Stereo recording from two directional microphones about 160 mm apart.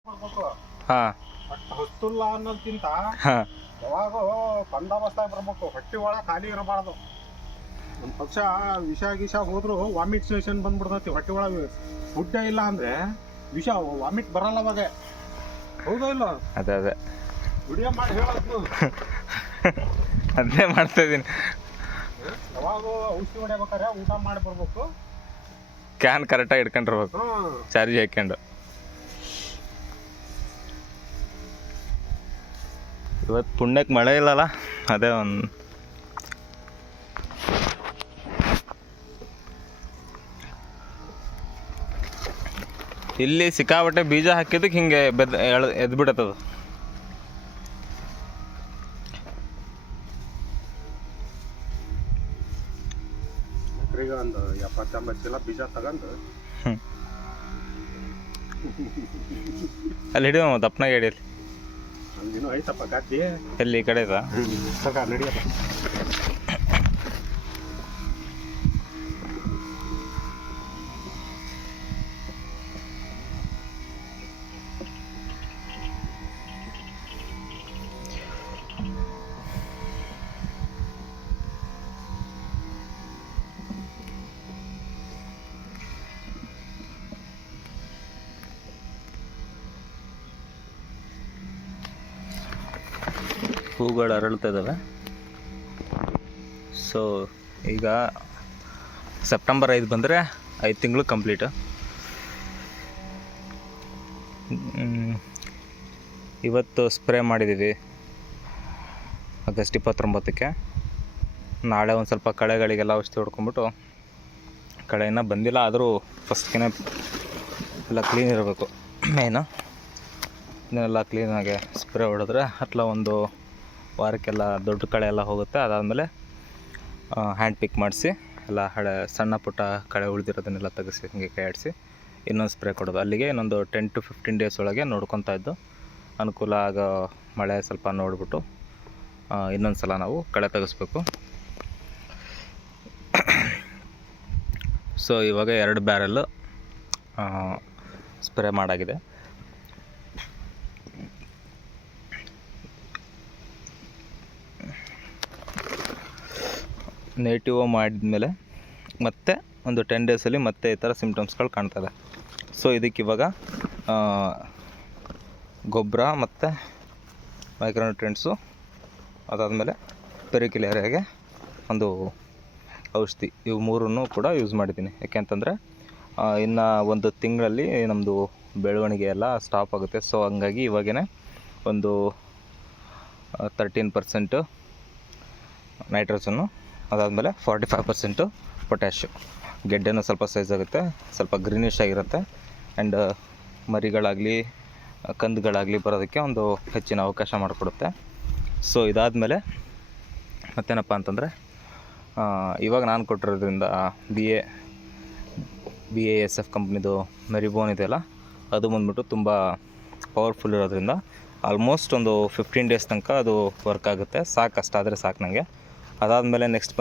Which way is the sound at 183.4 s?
5° right (ahead or behind).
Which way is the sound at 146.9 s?
15° right (ahead or behind).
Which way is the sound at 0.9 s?
10° right (ahead or behind).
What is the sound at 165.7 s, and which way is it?
Speech, 20° right (ahead or behind).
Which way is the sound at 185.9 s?
15° right (ahead or behind).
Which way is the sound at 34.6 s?
15° right (ahead or behind).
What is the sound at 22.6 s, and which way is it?
Speech, 25° right (ahead or behind).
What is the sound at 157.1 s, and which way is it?
Speech, 5° right (ahead or behind).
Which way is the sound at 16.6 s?
10° right (ahead or behind).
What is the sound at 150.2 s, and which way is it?
Dog, 15° right (ahead or behind).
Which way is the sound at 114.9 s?
20° right (ahead or behind).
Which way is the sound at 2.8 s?
15° right (ahead or behind).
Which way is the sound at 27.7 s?
10° right (ahead or behind).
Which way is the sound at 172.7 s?
20° right (ahead or behind).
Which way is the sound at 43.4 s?
5° right (ahead or behind).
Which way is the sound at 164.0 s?
25° right (ahead or behind).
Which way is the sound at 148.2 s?
30° right (ahead or behind).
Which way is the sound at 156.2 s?
15° right (ahead or behind).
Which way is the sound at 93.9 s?
10° right (ahead or behind).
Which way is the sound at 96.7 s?
10° right (ahead or behind).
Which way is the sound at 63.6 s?
Centre (ahead or behind).